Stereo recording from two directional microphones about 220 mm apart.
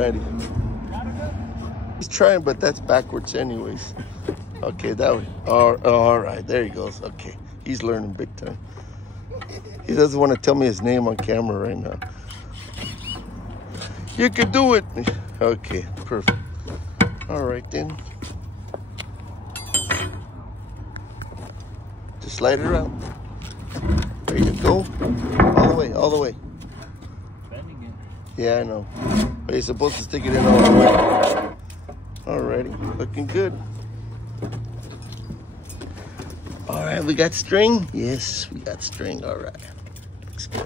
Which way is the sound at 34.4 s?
10° left (ahead or behind).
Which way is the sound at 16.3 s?
10° left (ahead or behind).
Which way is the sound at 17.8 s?
10° left (ahead or behind).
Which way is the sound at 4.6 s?
5° right (ahead or behind).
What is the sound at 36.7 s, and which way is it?
Speech, 5° right (ahead or behind).